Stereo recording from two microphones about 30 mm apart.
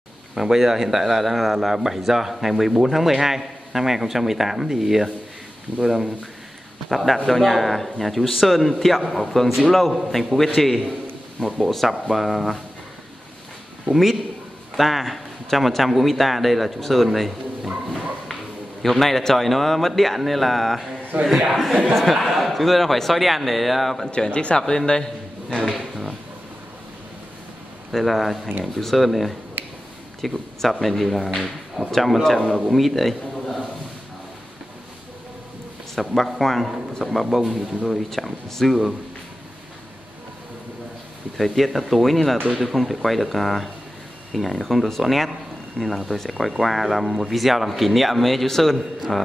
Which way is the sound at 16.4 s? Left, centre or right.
Centre.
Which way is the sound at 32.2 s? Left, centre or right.
Centre.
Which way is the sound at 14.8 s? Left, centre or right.
Centre.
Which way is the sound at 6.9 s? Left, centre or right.
Centre.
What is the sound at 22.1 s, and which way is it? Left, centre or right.
A man's voice, centre.